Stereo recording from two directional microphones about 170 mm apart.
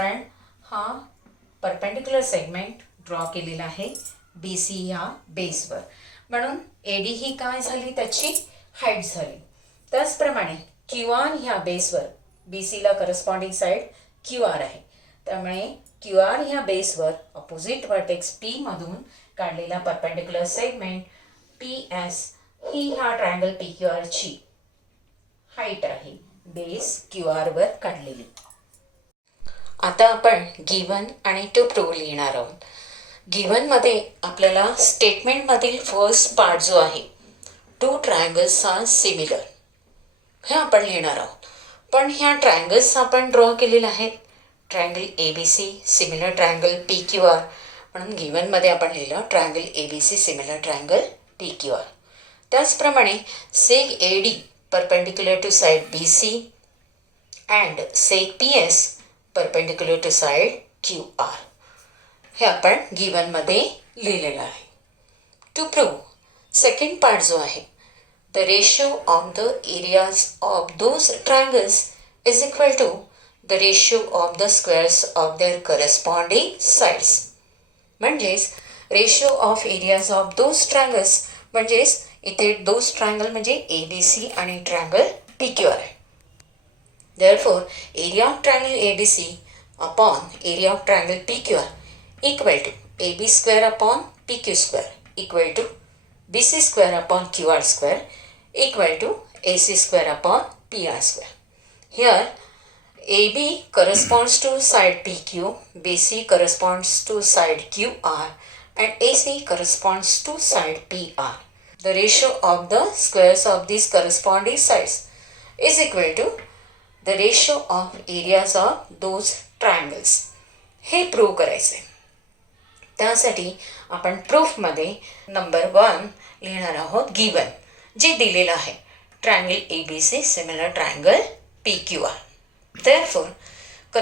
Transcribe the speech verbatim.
कारण हा perpendicular segment draw केलेला आहे बी सी या बेसवर, म्हणून ए डी ही काय झाली, त्याची हाईट झाली. त्याचप्रमाणे क्यू आर ह्या बेसवर बी सीला करस्पॉन्डिंग साईड क्यू आर आहे, त्यामुळे क्यू आर ह्या बेसवर अपोजिट व्हर्टेक्स पी मधून काढलेला परपेंडिक्युलर सेगमेंट पी एस ही ह्या ट्रायंगल पी क्यू आरची हाईट आहे बेस क्यू आरवर काढलेली. आता आपण गिवन आणि टू प्रूव्ह लिहिणार आहोत. गिवनमध्ये आपल्याला स्टेटमेंटमधील फर्स्ट पार्ट जो आहे टू ट्रायंगल्स आर सिमिलर हे आपण लिहिणार आहोत. पण ह्या ट्रायंगल्स आपण ड्रॉ केलेले आहेत, triangle A B C similar triangle P Q R, म्हणून गिवनमध्ये आपण लिहिलं triangle A B C similar triangle P Q R. त्याचप्रमाणे सेग A D perpendicular to side B C and सेग P S perpendicular to side Q R हे आपण गिवनमध्ये लिहिलेलं आहे. To prove second part जो आहे the ratio of the areas of those triangles is equal to the ratio of the squares of their corresponding sides. म्हणजेच ratio of areas of those triangles, म्हणजेच इथे those triangle म्हणजे A B C आणि triangle P Q R आहे. Therefore, area of triangle A B C upon area of triangle P Q R equal to A B square upon P Q square equal to B C square upon Q R square equal to A C square upon P R square. Here, A B corresponds to side P Q, B C corresponds to side Q R and A C corresponds to side P R. The ratio of the squares of these corresponding sides is equal to the ratio of areas of those triangles. हे prove करायचे. त्यासाठी आपण प्रूफमध्ये number one लिहिणार आहोत given, जे दिलेलं आहे triangle A B C similar triangle P Q R. Therefore,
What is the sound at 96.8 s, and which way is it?
A woman's voice, 25° right (ahead or behind).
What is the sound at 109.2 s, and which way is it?
Speech, 20° right (ahead or behind).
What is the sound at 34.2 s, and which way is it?
Speech, 35° right (ahead or behind).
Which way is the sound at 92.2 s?
25° right (ahead or behind).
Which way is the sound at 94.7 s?
25° right (ahead or behind).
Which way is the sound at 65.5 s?
25° right (ahead or behind).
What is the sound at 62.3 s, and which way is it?
Speech, 20° right (ahead or behind).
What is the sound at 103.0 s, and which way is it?
Speech, 25° right (ahead or behind).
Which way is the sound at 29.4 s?
25° right (ahead or behind).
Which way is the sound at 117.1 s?
20° right (ahead or behind).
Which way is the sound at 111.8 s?
25° right (ahead or behind).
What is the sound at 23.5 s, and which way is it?
A woman's voice, 5° right (ahead or behind).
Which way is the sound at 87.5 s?
30° right (ahead or behind).